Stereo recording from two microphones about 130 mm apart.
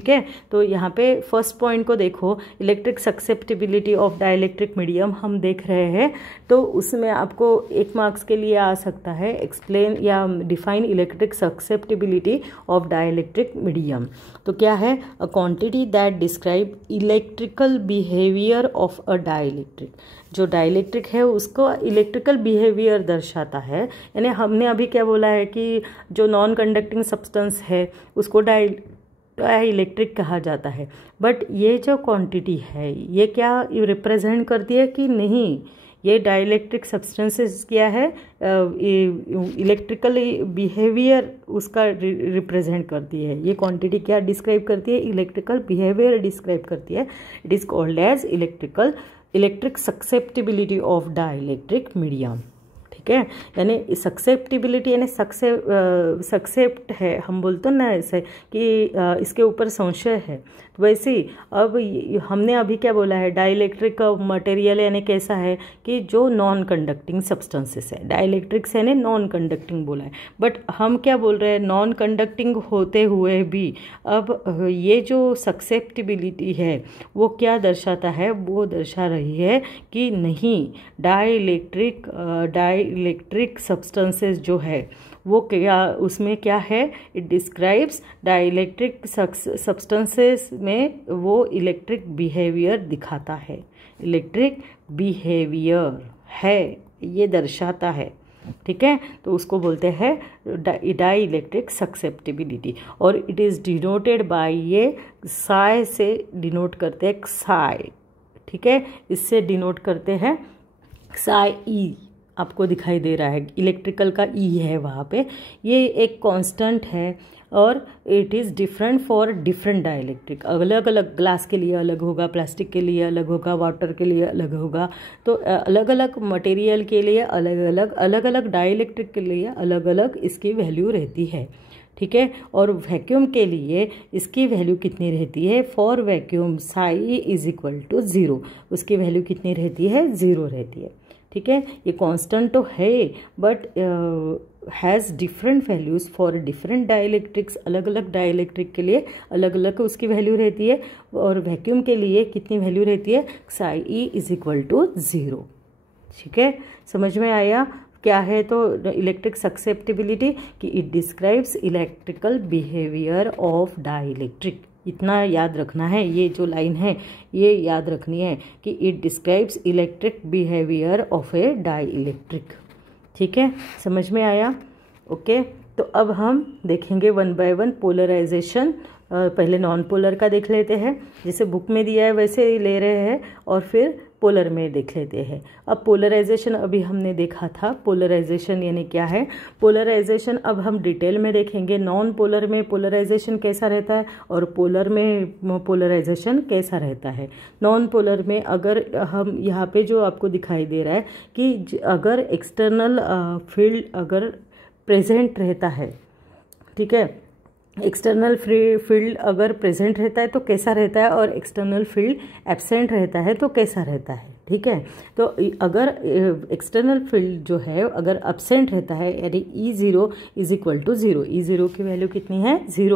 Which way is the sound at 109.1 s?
25° right (ahead or behind).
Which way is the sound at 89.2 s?
35° right (ahead or behind).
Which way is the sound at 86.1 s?
10° left (ahead or behind).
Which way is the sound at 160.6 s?
20° left (ahead or behind).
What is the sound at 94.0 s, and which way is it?
Speech, 10° left (ahead or behind).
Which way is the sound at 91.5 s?
10° left (ahead or behind).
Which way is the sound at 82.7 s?
5° left (ahead or behind).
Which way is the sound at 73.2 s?
10° left (ahead or behind).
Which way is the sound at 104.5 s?
15° left (ahead or behind).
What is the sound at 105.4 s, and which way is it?
A woman's voice, 30° right (ahead or behind).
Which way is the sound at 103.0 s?
30° right (ahead or behind).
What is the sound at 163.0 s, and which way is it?
Speech, 30° right (ahead or behind).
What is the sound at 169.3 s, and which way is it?
Speech, 35° right (ahead or behind).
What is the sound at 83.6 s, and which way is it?
Speech, 35° right (ahead or behind).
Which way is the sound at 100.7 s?
10° left (ahead or behind).